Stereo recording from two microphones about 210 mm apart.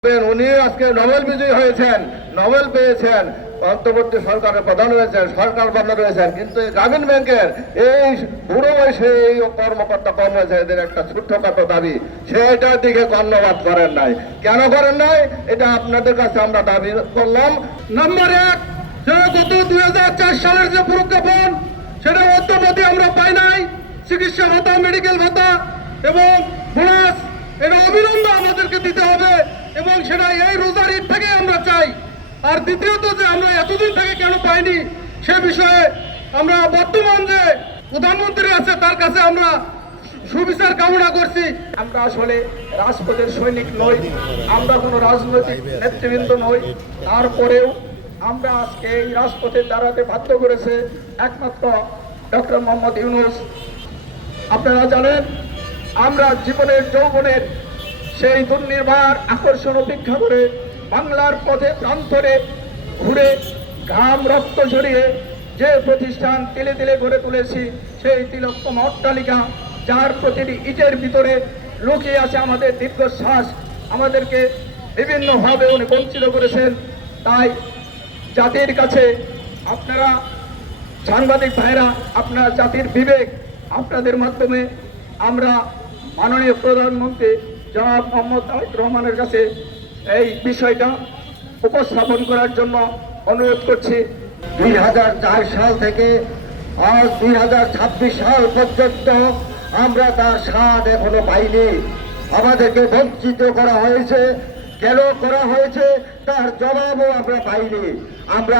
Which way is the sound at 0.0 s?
55° right (ahead or behind).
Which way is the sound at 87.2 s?
55° right (ahead or behind).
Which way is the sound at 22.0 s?
55° right (ahead or behind).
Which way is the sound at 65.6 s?
55° right (ahead or behind).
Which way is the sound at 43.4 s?
55° right (ahead or behind).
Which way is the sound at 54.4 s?
55° right (ahead or behind).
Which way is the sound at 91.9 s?
55° right (ahead or behind).